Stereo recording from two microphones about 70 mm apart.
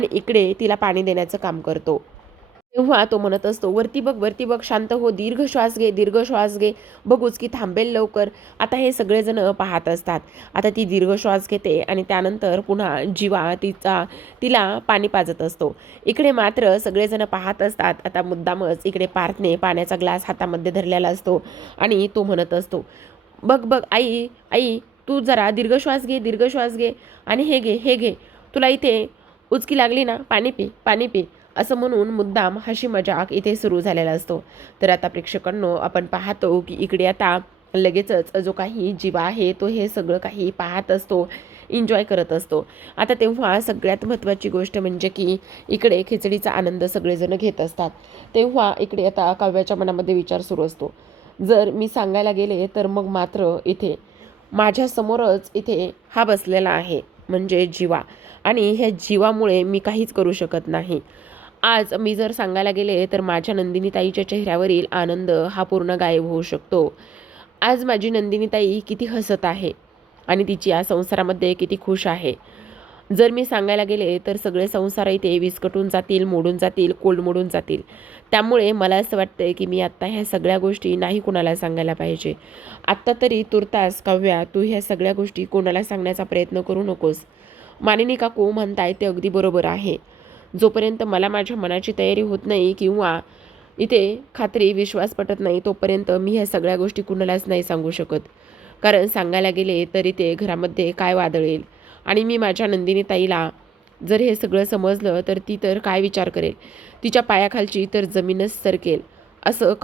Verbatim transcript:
इकडे तिला पाणी देण्याचं काम करतो. तेव्हा तो म्हणत असतो, वरती बघ वरती बघ, शांत हो, दीर्घ श्वास घे, दीर्घ श्वास घे, बघूच की थांबेल लवकर. आता हे सगळेजण पाहत असतात. आता ती दीर्घ श्वास घेते आणि त्यानंतर पुन्हा जीवा तिचा तिला पाणी पाजत असतो. इकडे मात्र सगळेजण पाहत असतात. आता मुद्दामच इकडे पार्थने पाण्याचा ग्लास हातामध्ये धरलेला असतो आणि तो म्हणत असतो, बघ बघ आई आई तू जरा दीर्घ श्वास घे, दीर्घ श्वास घे, आणि हे घे हे घे, तुला इथे उचकी लागली ना, पाणी पी पाणी पी, असं म्हणून मुद्दाम हशी मजाक इथे सुरू झालेला असतो. तर आता प्रेक्षकांनो आपण पाहतो की इकडे आता लगेचच जो काही जीवा आहे तो हे सगळं काही पाहत असतो, एन्जॉय करत असतो. आता तेव्हा सगळ्यात महत्त्वाची गोष्ट म्हणजे की इकडे खिचडीचा आनंद सगळेजण घेत असतात. तेव्हा इकडे आता काव्याच्या मनामध्ये विचार सुरू असतो, जर मी सांगायला गेले तर मग मात्र इथे माझ्यासमोरच इथे हा बसलेला आहे म्हणजे जीवा, आणि ह्या जीवामुळे मी काहीच करू शकत नाही. आज मी जर सांगायला गेले तर माझ्या नंदिनीताईच्या चेहऱ्यावरील आनंद हा पूर्ण गायब होऊ शकतो. आज माझी नंदिनीताई किती हसत आहे आणि तिची या संसारामध्ये किती खुश आहे. जर मी सांगायला गेले तर सगळे संसार इथे विस्कटून जातील, मोडून जातील, कोल्ड मोडून जातील. त्यामुळे मला असं वाटतं की मी आत्ता ह्या सगळ्या गोष्टी नाही कोणाला सांगायला पाहिजे. आत्ता तरी तुर्तास काव्या तू ह्या सगळ्या गोष्टी कोणाला सांगण्याचा प्रयत्न करू नकोस. मानिनी काकू म्हणताय ते अगदी बरोबर आहे. जोपर्यंत मला माझ्या मनाची तयारी होत नाही किंवा इथे खात्री विश्वास पटत नाही तोपर्यंत मी ह्या सगळ्या गोष्टी कुणालाच नाही सांगू शकत. कारण सांगायला गेले तरी ते घरामध्ये काय वादळ येईल, आणि मी माझ्या नंदिनी ताईला जर हे सगळं समजलं तर ती तर काय विचार करेल, तिच्या पायाखालची तर जमीनच सरकेल. असं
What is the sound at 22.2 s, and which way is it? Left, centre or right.
Speech, right.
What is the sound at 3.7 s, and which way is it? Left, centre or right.
Speech, right.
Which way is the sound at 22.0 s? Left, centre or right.
Right.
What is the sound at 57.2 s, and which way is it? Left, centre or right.
Speech, right.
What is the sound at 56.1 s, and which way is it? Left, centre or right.
Speech, right.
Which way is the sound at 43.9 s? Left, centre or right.
Right.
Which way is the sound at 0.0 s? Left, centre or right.
Right.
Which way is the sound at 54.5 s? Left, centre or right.
Right.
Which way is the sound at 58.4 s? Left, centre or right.
Right.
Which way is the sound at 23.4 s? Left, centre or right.
Right.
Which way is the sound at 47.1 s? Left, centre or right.
Right.